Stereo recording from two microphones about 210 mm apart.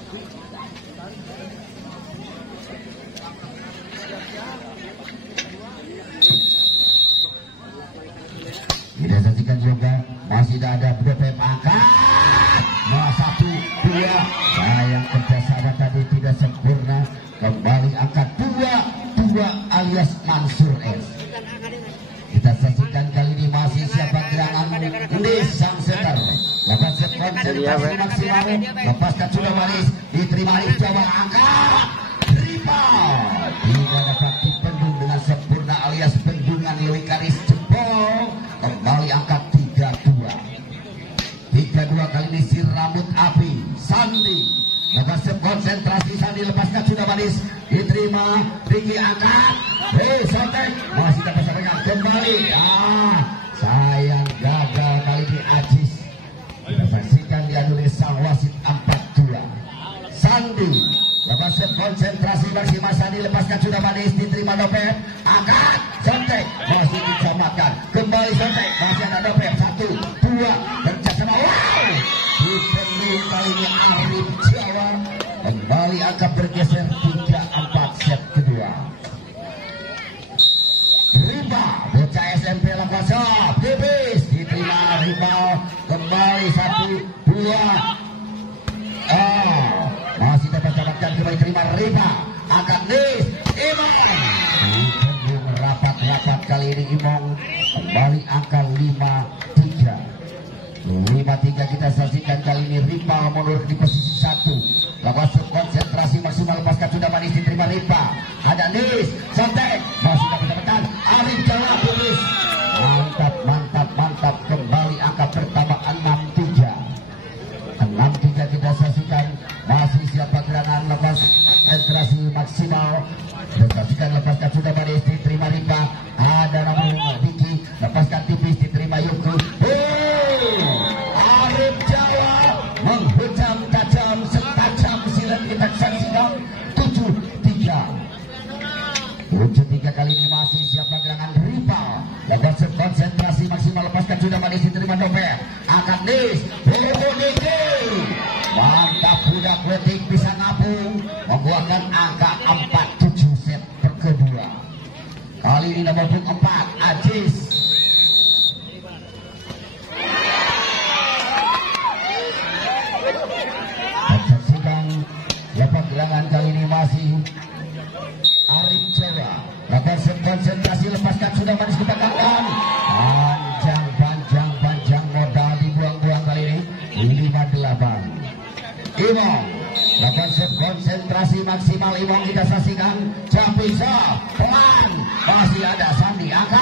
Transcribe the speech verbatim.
Kita saksikan juga masih ada B P M angkat satu dua, sayang kerjasama tadi tidak sempurna, kembali angkat dua dua alias Mansur S. Kita saksikan kali ini masih siapa gerangan di sang setter, lepaskan konsentrasi maksimal, lepaskan sudah manis, diterima Alif Jawa angkat triple, tidak dapat dibendung dengan sempurna alias bendungan Lewikaris jempol, kembali angkat tiga dua. tiga dua kali ini si rambut api Sandi, lepaskan konsentrasi Sandi, lepaskan sudah manis, diterima tinggi angkat, hei Sotek masih dapat sampaikan kembali, ah sayang gagal kali ini Ajis. Kita saksikan diadu oleh sang wasit empat dua. Sandi lepaskan konsentrasi maksimal, Sandi lepaskan sudah manis, diterima Dopep angkat, Sotek masih dicamatkan, kembali Sotek masih ada Dopep satu dua kerjasama, wow dipenuhi kali ini Arif Jawa, kembali angka bergeser tiga empat set kedua. Rimba bocah S M P Langkasa tipis, diterima Rimba, kembali satu dua, oh masih dapat dapatkan, kembali terima Rimba angkat nis Imong, dibendung rapat-rapat kali ini Imong, kembali angka lima tiga. lima tiga kita saksikan kali ini Rimba mundur di posisi satu, lepas konsentrasi maksimal, lepaskan sudah manis, diterima Rimba, ada nis Sotek masih dapat dapatkan Arif Jawa tulis, mantap mantap mantap, kembali angka pertama enam tiga. enam tiga kita saksikan masih siapa gerangan, lepas konsentrasi maksimal, saksikan lepaskan sudah manis, diterima Rimba, ada namun Diki, lepaskan tipis, diterima Yuku, Arif Jawa menghujam tajam setajam silat, kita saksikan tujuh tiga. tujuh tiga kali ini masih siapa gerangan Rimba, lepas konsentrasi maksimal, lepaskan sudah manis, diterima Dompet angkat nis Diki, mantap budak wetik bisa ngapung, membuatkan angka empat tujuh set per kedua. Kali ini nomor empat Ajis, saksikan lepas gerangan kali ini masih Arif Jawa, lepas konsentrasi, lepaskan sudah manis, dipatahkan panjang panjang panjang, modal dibuang-buang kali ini lima delapan. Imong lepas konsentrasi maksimal, Imong kita saksikan Japisa pelan, masih ada Sandi angkat.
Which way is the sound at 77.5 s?
55° right (ahead or behind).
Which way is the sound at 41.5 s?
50° right (ahead or behind).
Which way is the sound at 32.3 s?
50° right (ahead or behind).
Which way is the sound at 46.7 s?
50° right (ahead or behind).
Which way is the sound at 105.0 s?
50° right (ahead or behind).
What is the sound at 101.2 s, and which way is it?
Music, 55° right (ahead or behind).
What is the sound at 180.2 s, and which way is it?
Speech, 50° right (ahead or behind).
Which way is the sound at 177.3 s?
50° right (ahead or behind).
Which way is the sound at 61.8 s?
50° right (ahead or behind).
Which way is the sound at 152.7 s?
50° right (ahead or behind).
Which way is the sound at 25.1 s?
50° right (ahead or behind).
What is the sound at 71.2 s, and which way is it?
Crowd, 50° right (ahead or behind).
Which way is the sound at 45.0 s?
50° right (ahead or behind).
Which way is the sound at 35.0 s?
50° right (ahead or behind).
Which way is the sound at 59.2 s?
50° right (ahead or behind).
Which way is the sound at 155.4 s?
50° right (ahead or behind).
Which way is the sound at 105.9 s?
50° right (ahead or behind).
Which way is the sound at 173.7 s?
50° right (ahead or behind).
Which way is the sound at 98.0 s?
50° right (ahead or behind).